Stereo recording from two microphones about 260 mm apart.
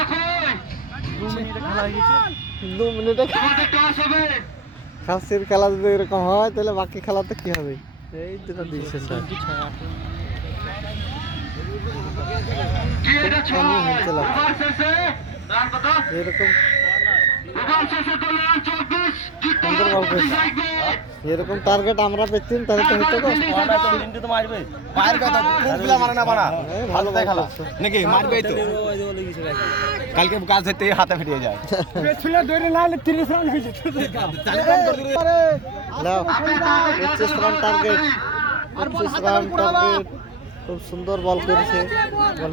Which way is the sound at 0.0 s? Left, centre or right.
Left.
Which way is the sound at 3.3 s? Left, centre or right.
Left.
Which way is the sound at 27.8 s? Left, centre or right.
Left.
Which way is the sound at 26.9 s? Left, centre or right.
Centre.